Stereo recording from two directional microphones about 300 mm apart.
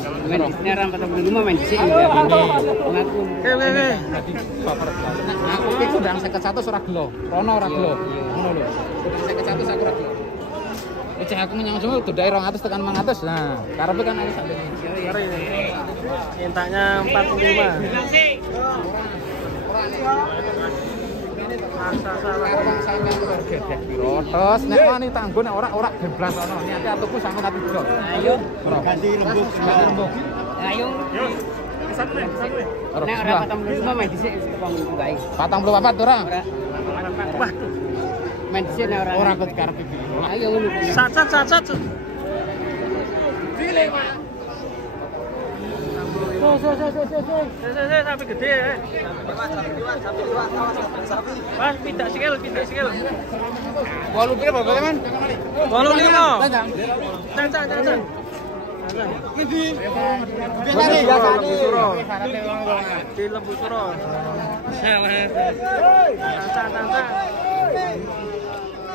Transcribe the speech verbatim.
Main di sini orang ketemu dulu main di sini. Ngaku. Oke oke oke. Aku iki udang seket satu ora gelo. Rono ora gelo. Ngono lho. Udang seket satu aku ora gelo. Cek aku menyang Jawa udah dua ratus tekan lima ratus. Nah, karepe kan aku sampe ini. Mintanya empat puluh lima. Terus nek wani tanggo nek ora ora geblas ono. Niate atuku sampun ati jol. Ayo. Ganti rembug, ganti rembug. Ayo. Yo. Satu nek, satu nek. Nek ora patang puluh lima main dhisik wong gawe. patang puluh empat ora? Ora. Wah. Main dhisik nek ora ora kok karep iki. Ayo ngono. Sacat sacat. Dile, Pak. So so so so so. So so sampai gede ya. Sampai dua, sampai dua. Mas, pindah sikil, pindah sikil. Walu pira berapa, Man? Walu lima. Cang cang cang cang. Iki. Biasane biasane. Di Lembu Suro. Cang cang cang.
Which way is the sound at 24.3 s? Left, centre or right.
Centre.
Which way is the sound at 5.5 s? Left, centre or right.
Centre.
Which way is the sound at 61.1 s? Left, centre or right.
Centre.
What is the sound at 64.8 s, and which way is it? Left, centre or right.
Speech, right.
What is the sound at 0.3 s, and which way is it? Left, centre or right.
Speech, centre.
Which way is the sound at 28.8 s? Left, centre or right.
Right.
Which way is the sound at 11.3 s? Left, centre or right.
Centre.